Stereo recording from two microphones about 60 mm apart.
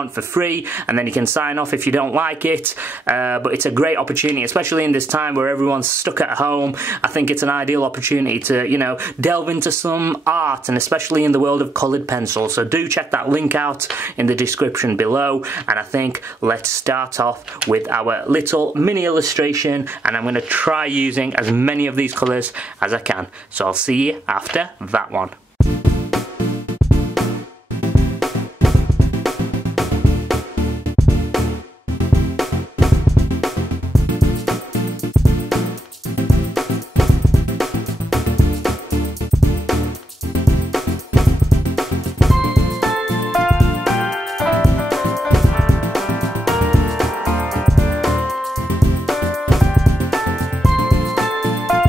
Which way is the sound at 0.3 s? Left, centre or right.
Right.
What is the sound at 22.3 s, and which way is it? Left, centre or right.
Speech, right.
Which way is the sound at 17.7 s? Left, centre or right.
Right.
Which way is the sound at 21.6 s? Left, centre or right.
Right.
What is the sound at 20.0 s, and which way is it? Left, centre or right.
Speech, right.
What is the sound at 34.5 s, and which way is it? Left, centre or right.
Music, centre.